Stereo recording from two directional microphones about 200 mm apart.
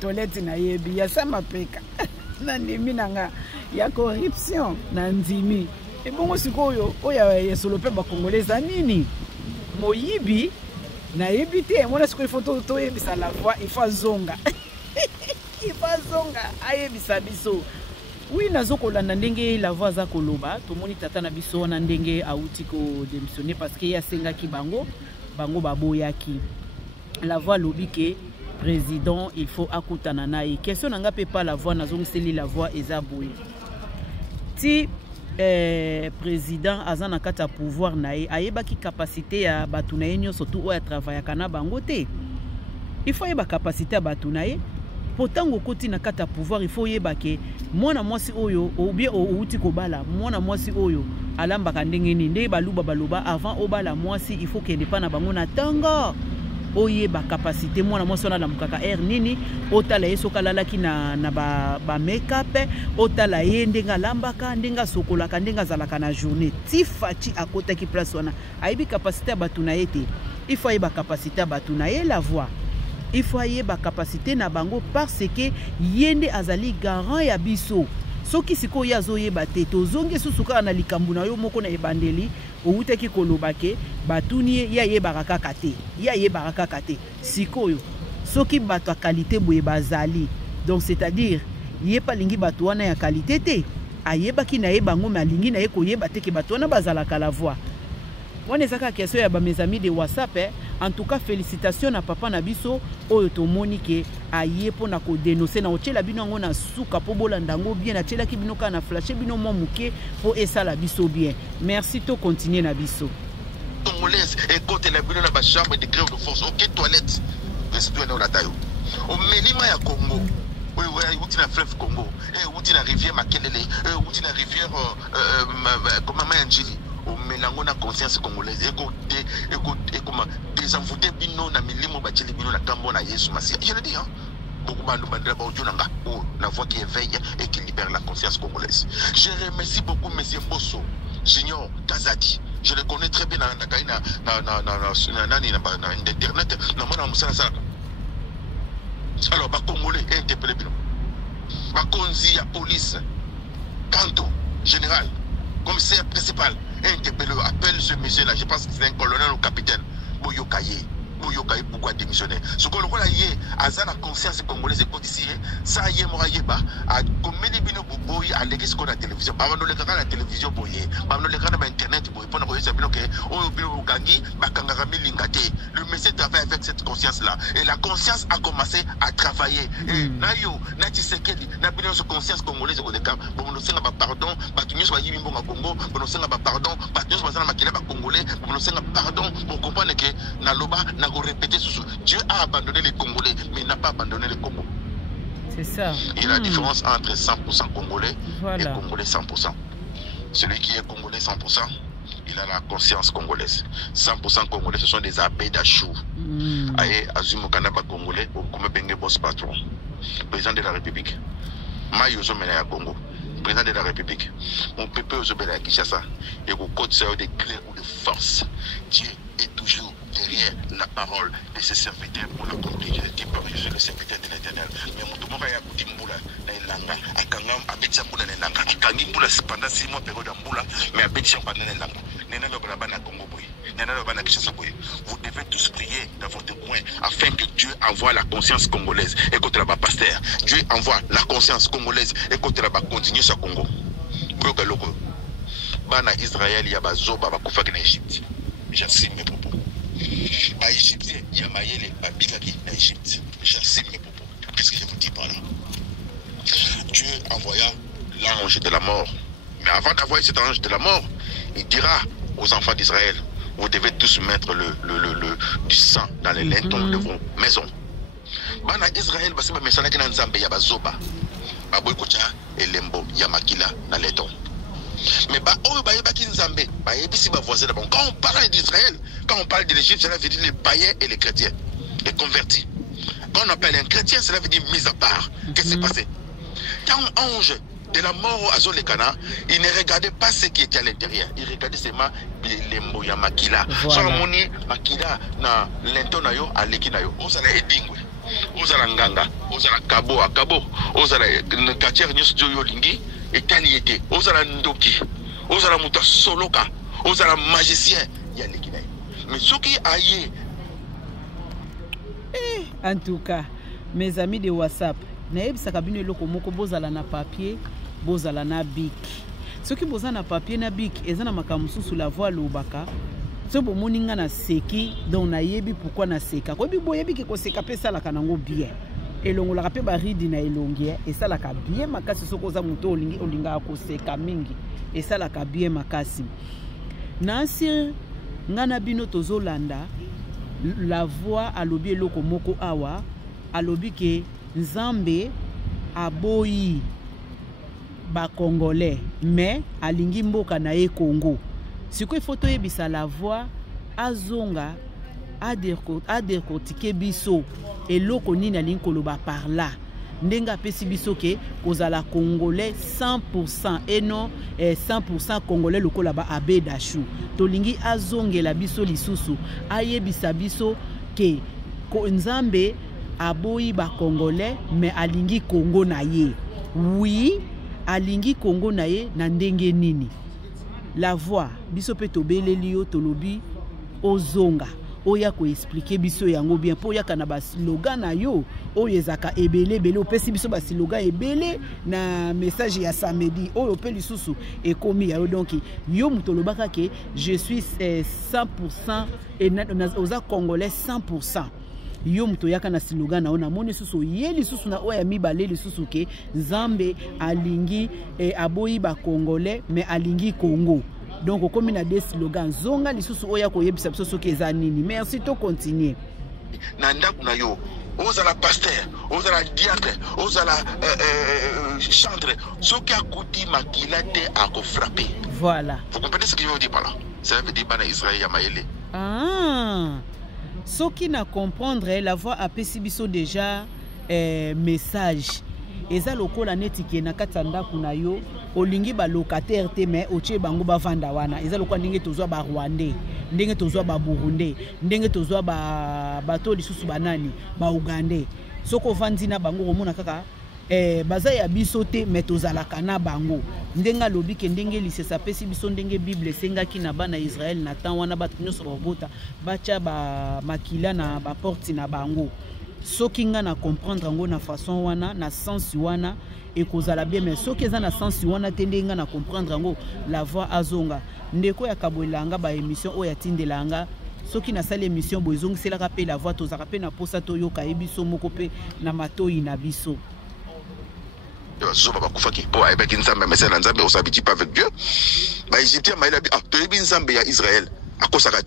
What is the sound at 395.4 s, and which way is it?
Speech, centre (ahead or behind).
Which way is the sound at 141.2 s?
25° left (ahead or behind).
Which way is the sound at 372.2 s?
5° left (ahead or behind).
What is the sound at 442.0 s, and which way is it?
A man's voice, centre (ahead or behind).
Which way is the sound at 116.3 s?
25° left (ahead or behind).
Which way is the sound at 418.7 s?
35° left (ahead or behind).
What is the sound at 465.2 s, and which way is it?
Speech, centre (ahead or behind).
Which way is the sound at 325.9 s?
5° left (ahead or behind).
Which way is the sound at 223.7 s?
35° left (ahead or behind).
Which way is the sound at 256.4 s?
35° left (ahead or behind).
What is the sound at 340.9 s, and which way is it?
Speech, centre (ahead or behind).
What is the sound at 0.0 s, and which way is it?
Speech, 5° left (ahead or behind).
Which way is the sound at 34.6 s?
5° left (ahead or behind).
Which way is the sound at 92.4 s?
Centre (ahead or behind).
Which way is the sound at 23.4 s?
5° left (ahead or behind).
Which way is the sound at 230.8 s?
35° left (ahead or behind).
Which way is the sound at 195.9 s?
25° left (ahead or behind).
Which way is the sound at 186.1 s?
20° left (ahead or behind).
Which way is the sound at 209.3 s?
35° left (ahead or behind).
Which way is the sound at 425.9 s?
30° left (ahead or behind).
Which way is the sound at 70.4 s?
Centre (ahead or behind).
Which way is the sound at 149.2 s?
25° left (ahead or behind).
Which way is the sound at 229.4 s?
Centre (ahead or behind).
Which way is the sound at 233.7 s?
Centre (ahead or behind).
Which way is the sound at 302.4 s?
35° left (ahead or behind).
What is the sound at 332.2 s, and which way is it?
Speech, centre (ahead or behind).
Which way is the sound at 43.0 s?
5° left (ahead or behind).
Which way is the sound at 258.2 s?
35° left (ahead or behind).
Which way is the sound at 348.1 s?
Centre (ahead or behind).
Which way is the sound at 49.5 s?
10° left (ahead or behind).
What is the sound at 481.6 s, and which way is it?
Speech, 40° left (ahead or behind).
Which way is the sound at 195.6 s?
5° left (ahead or behind).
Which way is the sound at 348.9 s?
5° left (ahead or behind).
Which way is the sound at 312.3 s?
Centre (ahead or behind).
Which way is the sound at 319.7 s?
5° left (ahead or behind).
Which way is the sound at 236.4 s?
35° left (ahead or behind).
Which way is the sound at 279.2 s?
30° left (ahead or behind).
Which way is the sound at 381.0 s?
Centre (ahead or behind).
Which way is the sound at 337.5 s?
5° left (ahead or behind).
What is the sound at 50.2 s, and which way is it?
Speech, centre (ahead or behind).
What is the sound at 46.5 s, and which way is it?
Speech, centre (ahead or behind).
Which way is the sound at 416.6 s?
40° left (ahead or behind).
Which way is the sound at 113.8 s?
40° left (ahead or behind).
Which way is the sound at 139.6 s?
25° left (ahead or behind).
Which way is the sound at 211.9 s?
30° left (ahead or behind).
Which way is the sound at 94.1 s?
Centre (ahead or behind).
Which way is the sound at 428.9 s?
Centre (ahead or behind).